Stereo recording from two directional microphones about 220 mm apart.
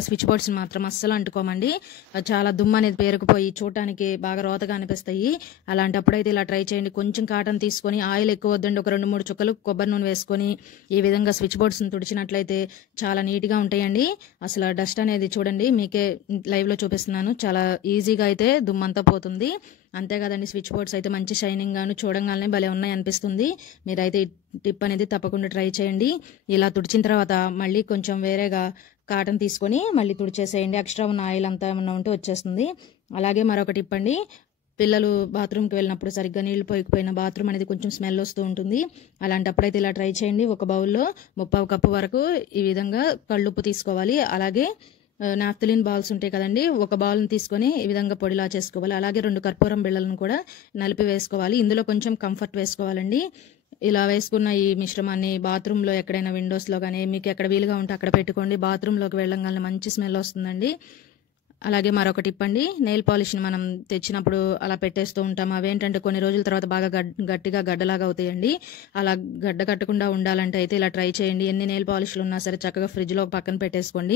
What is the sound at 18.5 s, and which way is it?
A woman's voice, 45° left (ahead or behind).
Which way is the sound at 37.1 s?
40° left (ahead or behind).